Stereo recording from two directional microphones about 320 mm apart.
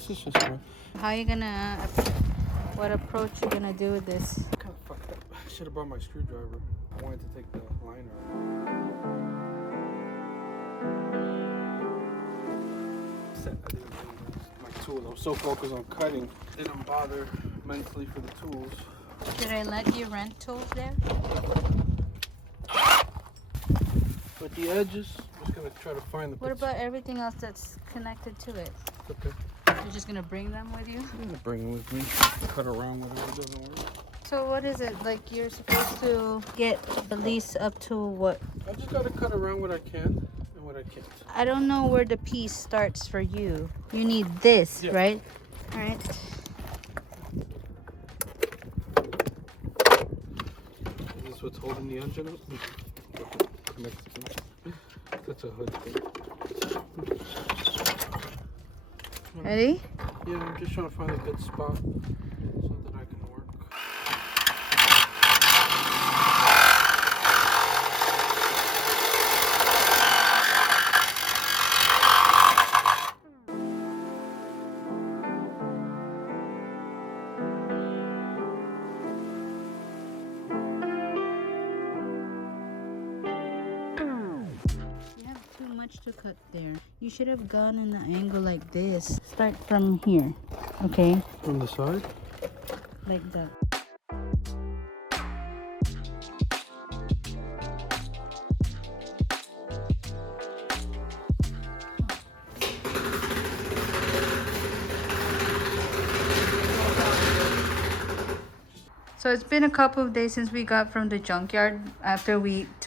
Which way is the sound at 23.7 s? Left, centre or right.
Centre.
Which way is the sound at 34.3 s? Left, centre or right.
Centre.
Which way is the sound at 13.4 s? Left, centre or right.
Centre.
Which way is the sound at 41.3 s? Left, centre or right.
Centre.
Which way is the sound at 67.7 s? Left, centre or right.
Centre.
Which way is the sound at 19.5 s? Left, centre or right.
Centre.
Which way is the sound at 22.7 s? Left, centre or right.
Centre.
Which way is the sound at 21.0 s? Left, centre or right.
Centre.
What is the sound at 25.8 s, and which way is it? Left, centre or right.
Speech, centre.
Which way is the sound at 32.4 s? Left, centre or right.
Centre.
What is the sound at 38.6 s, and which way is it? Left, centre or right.
Speech, centre.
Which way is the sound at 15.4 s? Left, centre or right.
Centre.